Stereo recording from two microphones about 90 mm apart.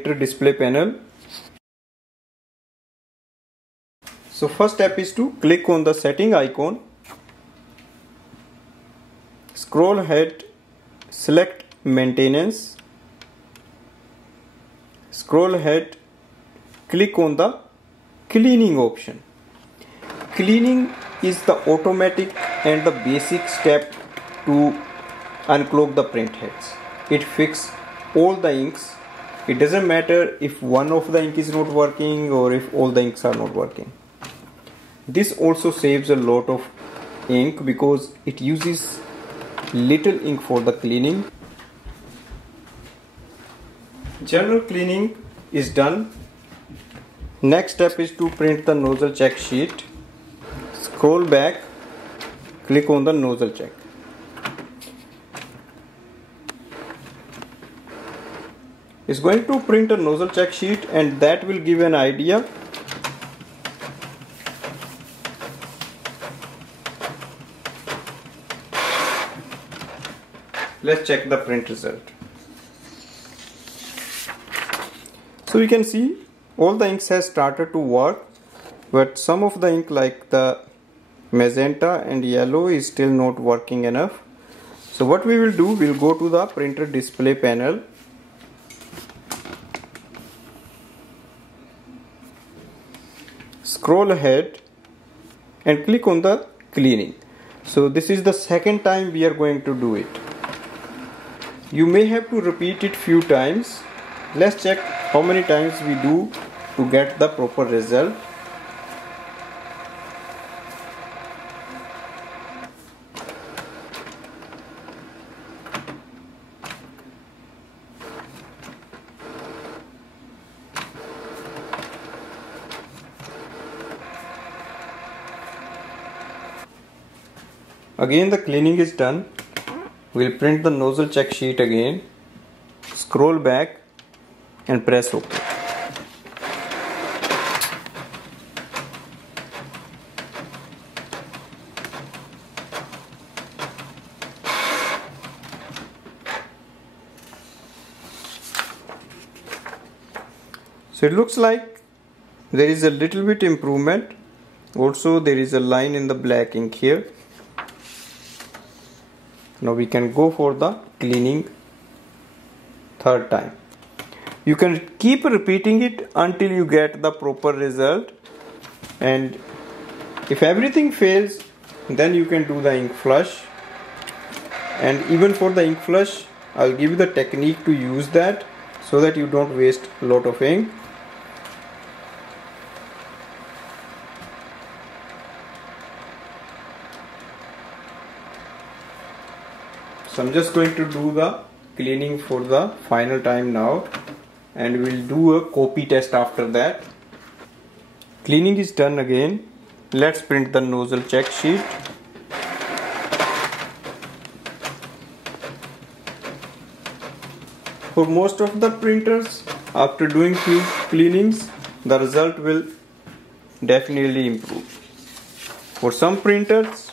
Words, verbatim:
display panel. So first step is to click on the setting icon, scroll ahead, select maintenance, scroll ahead, click on the cleaning option. Cleaning is the automatic and the basic step to unclog the print heads. It fixes all the inks. It doesn't matter if one of the ink is not working or if all the inks are not working. This also saves a lot of ink because it uses little ink for the cleaning. General cleaning is done. Next step is to print the nozzle check sheet. Scroll back, click on the nozzle check. It's going to print a nozzle check sheet, and that will give an idea Let's check the print result. So you can see all the inks has started to work, but some of the ink like the magenta and yellow is still not working enough. So what we will do, we'll go to the printer display panel. Scroll ahead and click on the cleaning. So this is the second time we are going to do it. You may have to repeat it few times. Let's check how many times we do to get the proper result. Again the cleaning is done. We'll print the nozzle check sheet again. Scroll back and press OK. So it looks like there is a little bit improvement. Also there is a line in the black ink here. Now we can go for the cleaning third time. You can keep repeating it until you get the proper result, and if everything fails, then you can do the ink flush. And even for the ink flush, I'll give you the technique to use that so that you don't waste a lot of ink. So I'm just going to do the cleaning for the final time now, and we'll do a copy test after that. Cleaning is done again. Let's print the nozzle check sheet. For most of the printers, after doing few cleanings, the result will definitely improve. For some printers,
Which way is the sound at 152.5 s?
35° right (ahead or behind).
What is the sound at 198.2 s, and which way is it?
Speech, 25° right (ahead or behind).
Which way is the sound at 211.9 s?
45° right (ahead or behind).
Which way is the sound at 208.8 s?
25° right (ahead or behind).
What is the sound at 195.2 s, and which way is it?
Speech, 20° right (ahead or behind).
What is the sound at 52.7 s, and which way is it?
Speech, 15° right (ahead or behind).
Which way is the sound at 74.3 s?
20° right (ahead or behind).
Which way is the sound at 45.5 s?
15° right (ahead or behind).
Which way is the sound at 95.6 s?
15° right (ahead or behind).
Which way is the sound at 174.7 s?
5° right (ahead or behind).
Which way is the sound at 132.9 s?
20° right (ahead or behind).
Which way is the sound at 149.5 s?
25° right (ahead or behind).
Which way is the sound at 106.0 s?
5° right (ahead or behind).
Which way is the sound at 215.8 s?
15° right (ahead or behind).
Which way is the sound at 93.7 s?
20° right (ahead or behind).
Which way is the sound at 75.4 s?
20° right (ahead or behind).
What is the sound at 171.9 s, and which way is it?
Speech, 30° right (ahead or behind).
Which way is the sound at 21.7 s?
10° right (ahead or behind).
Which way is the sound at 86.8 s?
25° right (ahead or behind).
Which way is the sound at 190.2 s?
15° right (ahead or behind).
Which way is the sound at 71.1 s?
15° right (ahead or behind).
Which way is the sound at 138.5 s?
5° left (ahead or behind).